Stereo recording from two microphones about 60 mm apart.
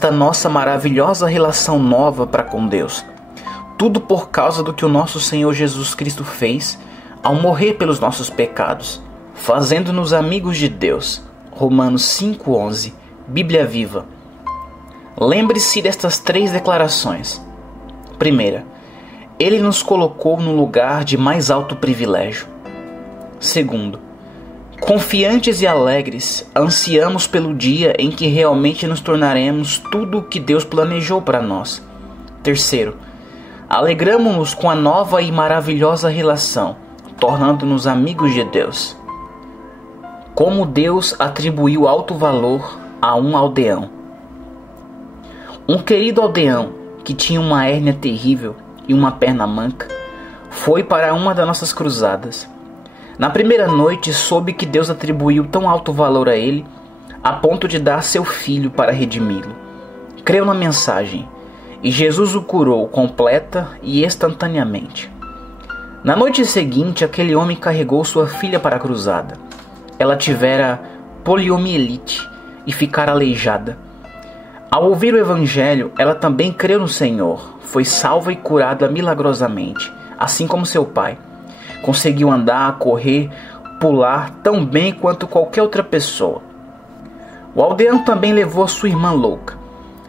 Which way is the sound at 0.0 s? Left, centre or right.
Left.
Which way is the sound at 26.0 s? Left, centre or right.
Left.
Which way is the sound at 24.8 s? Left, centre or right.
Centre.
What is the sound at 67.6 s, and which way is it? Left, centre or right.
Speech, left.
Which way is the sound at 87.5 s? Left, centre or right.
Left.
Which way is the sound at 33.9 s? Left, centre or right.
Left.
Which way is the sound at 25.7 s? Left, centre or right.
Centre.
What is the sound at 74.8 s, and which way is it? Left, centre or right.
Speech, left.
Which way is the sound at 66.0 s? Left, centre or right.
Left.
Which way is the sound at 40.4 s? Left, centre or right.
Left.